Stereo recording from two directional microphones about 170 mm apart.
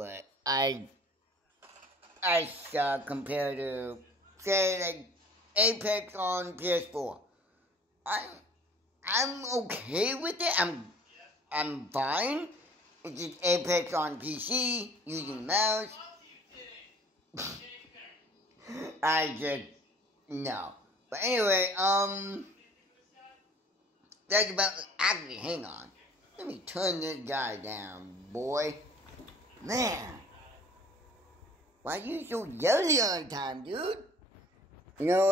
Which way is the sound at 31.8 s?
10° right (ahead or behind).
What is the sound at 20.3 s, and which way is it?
A woman's voice, 15° right (ahead or behind).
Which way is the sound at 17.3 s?
15° right (ahead or behind).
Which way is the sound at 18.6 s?
15° right (ahead or behind).